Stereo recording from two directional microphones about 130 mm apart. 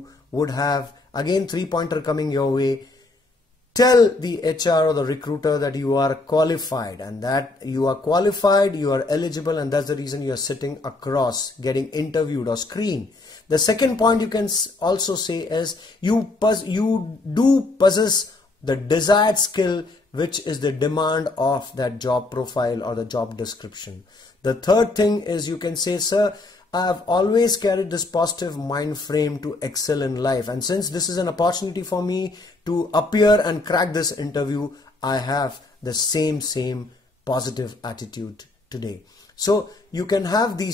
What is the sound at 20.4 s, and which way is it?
Speech, 35° left (ahead or behind).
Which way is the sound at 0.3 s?
30° left (ahead or behind).